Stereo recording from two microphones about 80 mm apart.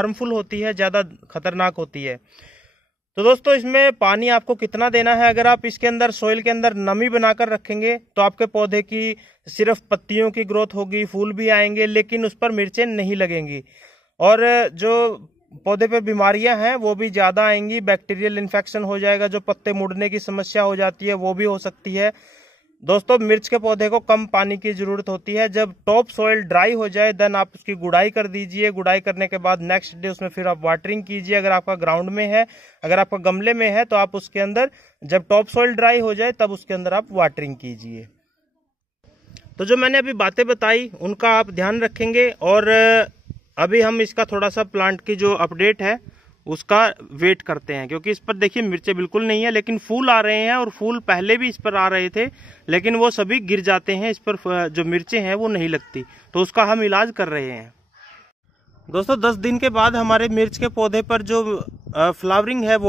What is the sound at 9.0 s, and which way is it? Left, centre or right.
Speech, right.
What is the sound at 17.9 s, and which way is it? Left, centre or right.
A man's voice, left.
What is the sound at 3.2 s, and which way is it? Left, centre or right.
Speech, right.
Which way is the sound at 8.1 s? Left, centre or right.
Left.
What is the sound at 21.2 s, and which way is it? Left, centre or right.
Speech, right.